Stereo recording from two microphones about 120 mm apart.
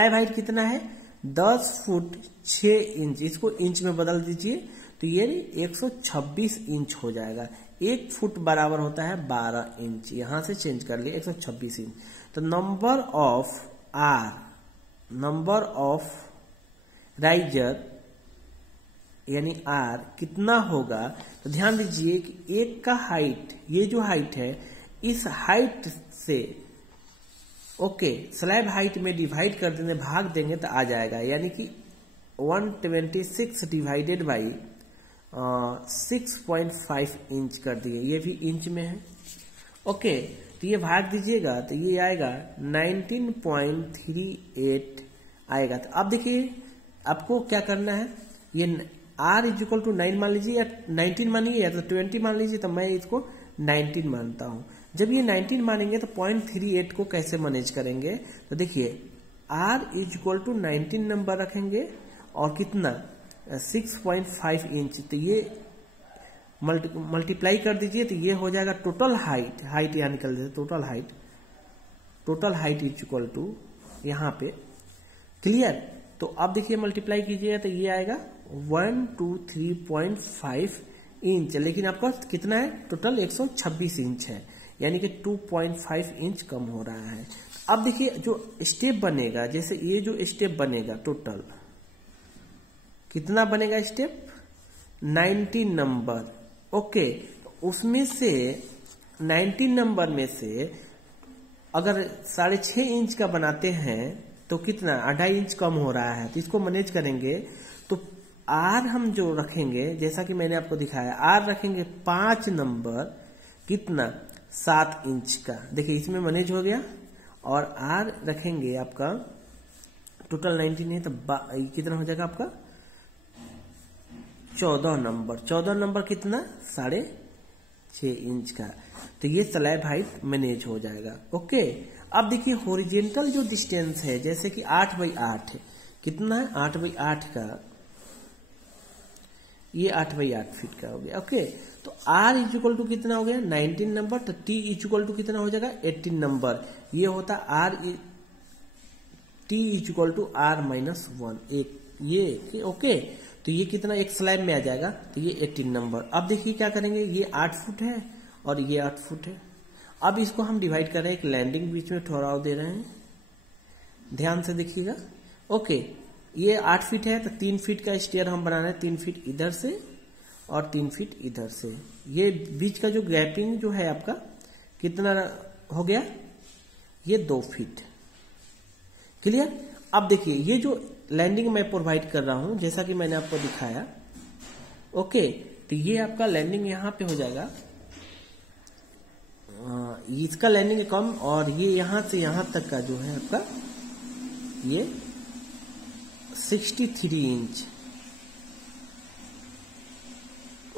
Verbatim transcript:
Five height कितना है, दस फुट छह इंच, इसको इंच में बदल दीजिए तो ये एक सौ छब्बीस इंच हो जाएगा। एक फुट बराबर होता है बारह इंच, यहां से चेंज कर लिए एक सौ छब्बीस इंच। तो number of are, number of riser यानी आर कितना होगा, तो ध्यान दीजिए कि एक का हाइट, ये जो हाइट है इस हाइट से ओके स्लैब हाइट में डिवाइड कर देंगे, भाग देंगे तो आ जाएगा, यानी कि एक सौ छब्बीस divided by six point five inch कर दिए, ये भी इंच में है। ओके तो ये भाग दीजिएगा तो ये आएगा नाइनटीन पॉइंट थ्री एट आएगा। तो अब देखिए आपको क्या करना है, ये are is equal to nine मान लीजिए या नाइनटीन मानिए या तो ट्वेंटी मान लीजिए, तो मैं इसको नाइनटीन मानता हूं। जब ये नाइनटीन मानेंगे तो पॉइंट थ्री एट को कैसे मैनेज करेंगे, तो देखिए are is equal to nineteen number रखेंगे और कितना सिक्स पॉइंट फाइव इंच, तो ये मल्टी मल्टीप्लाई कर दीजिए तो ये हो जाएगा टोटल हाइट, हाइट यहाँ निकल देते total height, total height is equal to यहाँ पे क्लियर। तो अब देखिए मल्टीप्लाई कीजिएगा तो ये आएगा one two three point five inch, लेकिन आपका कितना है टोटल एक सौ छब्बीस इंच है, यानी कि टू पॉइंट फाइव इंच कम हो रहा है। अब देखिए जो स्टेप बनेगा, जैसे ये जो स्टेप बनेगा टोटल कितना बनेगा स्टेप, नाइनटीन नंबर। ओके तो उसमें से नाइनटीन नंबर में से अगर साढ़े छह इंच का बनाते हैं तो कितना अढ़ाई इंच कम हो रहा है, तो इसको मैनेज करेंगे तो आर हम जो रखेंगे, जैसा कि मैंने आपको दिखाया, आर रखेंगे पांच नंबर कितना सात इंच का, देखिए इसमें मैनेज हो गया। और आर रखेंगे आपका टोटल नाइनटीन है तो कितना हो जाएगा आपका चौदह नंबर, चौदह नंबर कितना साढ़े छह इंच का, तो ये स्लैब हाइट मैनेज हो जाएगा। ओके अब देखिए हॉरिजॉन्टल जो डिस्टेंस है, जैसे कि आठ बाई आठ है, कितना है आठ बाई आठ का, ये आठ बाई आठ फीट का हो गया। ओके तो आर इज इक्वल टू कितना हो गया नाइनटीन नंबर, तो टी इज इक्वल टू कितना हो जाएगा एटीन नंबर, ये होता R T is equal to are minus one एक, ये ओके तो ये कितना एक स्लैब में आ जाएगा, तो ये एटीन नंबर। अब देखिए क्या करेंगे, ये आठ फुट है और ये आठ फुट है, अब इसको हम डिवाइड कर रहे हैं, एक लैंडिंग बीच में ठहराव दे रहे हैं, ध्यान से देखिएगा। ओके ये आठ फीट है तो तीन फीट का स्टेयर हम बना रहे हैं, तीन फीट इधर से और तीन फीट इधर से, ये बीच का जो गैपिंग जो है आपका कितना हो गया, ये दो फीट क्लियर। अब देखिए ये जो लैंडिंग मैं प्रोवाइड कर रहा हूं, जैसा कि मैंने आपको दिखाया, ओके तो ये आपका लैंडिंग यहां पे हो जाएगा, आ, इसका लैंडिंग कम और ये यहां से यहां तक का जो है आपका ये सिक्सटी थ्री इंच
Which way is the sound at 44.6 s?
25° right (ahead or behind).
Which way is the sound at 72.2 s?
25° right (ahead or behind).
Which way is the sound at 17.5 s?
25° right (ahead or behind).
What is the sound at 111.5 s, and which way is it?
Speech, 20° right (ahead or behind).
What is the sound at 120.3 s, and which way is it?
Speech, 20° right (ahead or behind).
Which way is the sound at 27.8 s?
25° right (ahead or behind).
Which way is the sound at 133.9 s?
25° right (ahead or behind).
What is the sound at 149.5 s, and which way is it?
Speech, 25° right (ahead or behind).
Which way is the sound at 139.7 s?
25° right (ahead or behind).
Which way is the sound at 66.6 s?
20° right (ahead or behind).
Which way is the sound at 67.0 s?
20° right (ahead or behind).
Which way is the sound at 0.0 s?
25° right (ahead or behind).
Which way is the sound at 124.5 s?
20° right (ahead or behind).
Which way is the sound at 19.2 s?
25° right (ahead or behind).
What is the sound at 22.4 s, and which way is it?
A man's voice, 25° right (ahead or behind).